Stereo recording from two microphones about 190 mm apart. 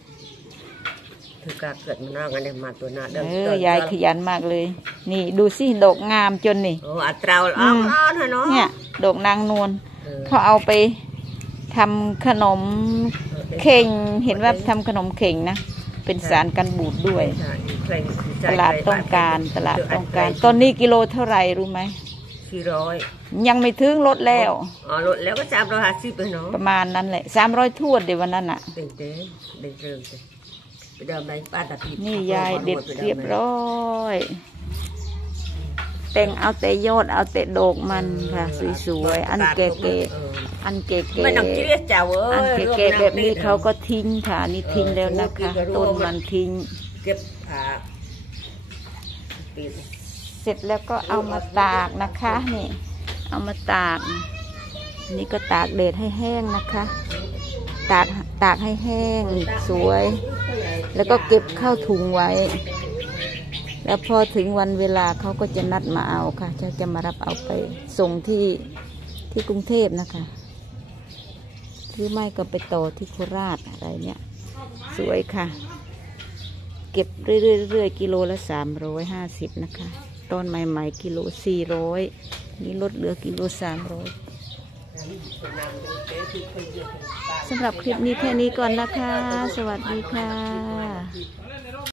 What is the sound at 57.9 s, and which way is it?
Speech, 10° right (ahead or behind).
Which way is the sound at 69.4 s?
20° right (ahead or behind).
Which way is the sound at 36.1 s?
10° right (ahead or behind).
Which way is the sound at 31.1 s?
15° right (ahead or behind).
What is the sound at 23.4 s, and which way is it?
Speech, centre (ahead or behind).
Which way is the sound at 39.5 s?
25° right (ahead or behind).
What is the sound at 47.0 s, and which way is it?
Speech, 55° left (ahead or behind).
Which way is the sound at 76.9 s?
15° right (ahead or behind).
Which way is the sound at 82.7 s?
10° right (ahead or behind).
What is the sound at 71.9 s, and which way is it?
A woman's voice, 20° right (ahead or behind).